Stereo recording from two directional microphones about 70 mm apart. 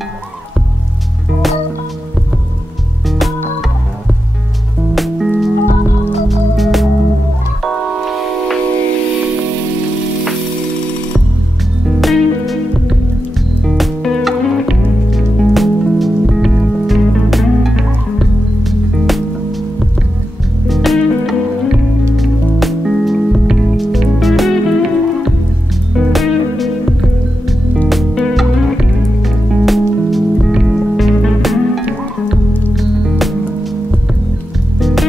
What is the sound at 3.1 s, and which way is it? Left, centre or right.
Music, centre.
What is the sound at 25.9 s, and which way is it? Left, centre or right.
Music, centre.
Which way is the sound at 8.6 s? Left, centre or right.
Centre.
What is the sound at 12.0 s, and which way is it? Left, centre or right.
Music, centre.